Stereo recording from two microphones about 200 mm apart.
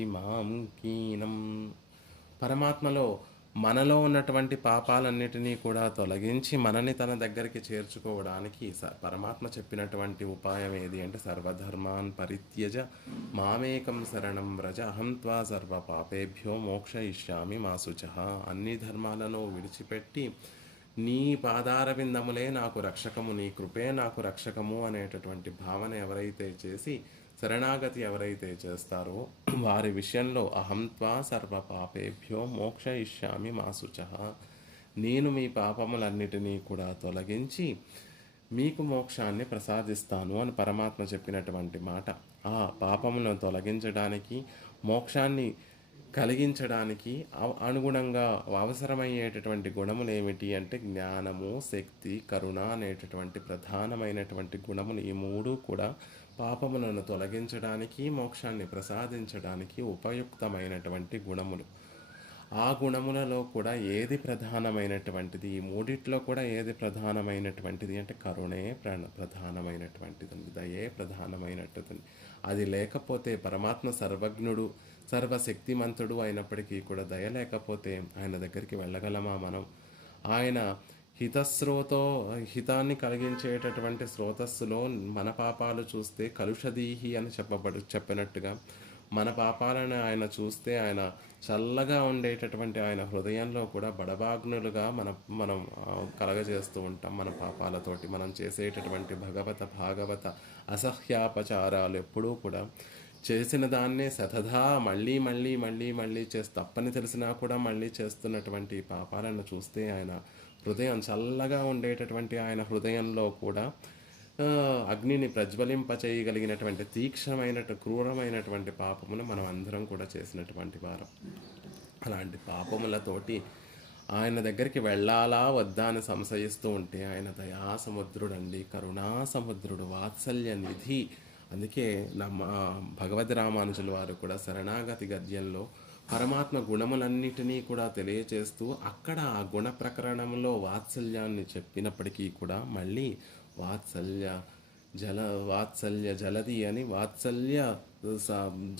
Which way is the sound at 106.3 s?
50° left (ahead or behind).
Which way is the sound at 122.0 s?
50° left (ahead or behind).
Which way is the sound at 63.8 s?
50° left (ahead or behind).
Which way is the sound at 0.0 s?
40° left (ahead or behind).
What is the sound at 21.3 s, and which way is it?
Speech, 55° left (ahead or behind).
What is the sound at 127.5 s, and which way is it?
Speech, 50° left (ahead or behind).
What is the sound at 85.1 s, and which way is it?
Speech, 50° left (ahead or behind).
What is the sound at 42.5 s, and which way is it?
Speech, 45° left (ahead or behind).